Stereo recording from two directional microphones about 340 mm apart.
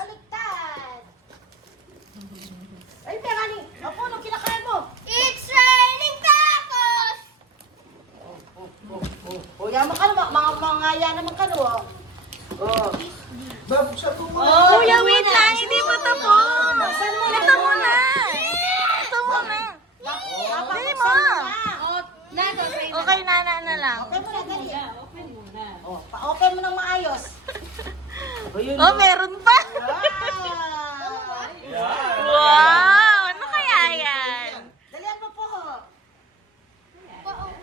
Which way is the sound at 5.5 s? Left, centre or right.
Centre.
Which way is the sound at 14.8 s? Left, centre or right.
Centre.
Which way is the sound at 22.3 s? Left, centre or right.
Right.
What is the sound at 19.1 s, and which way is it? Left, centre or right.
A woman's voice, centre.